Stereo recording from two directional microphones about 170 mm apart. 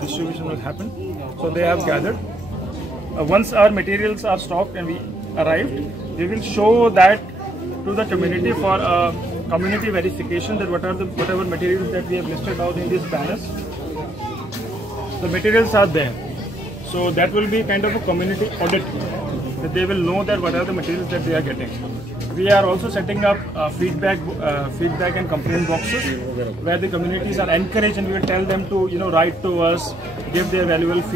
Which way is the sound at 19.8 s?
5° left (ahead or behind).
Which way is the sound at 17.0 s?
50° left (ahead or behind).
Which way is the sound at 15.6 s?
15° left (ahead or behind).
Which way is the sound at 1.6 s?
5° right (ahead or behind).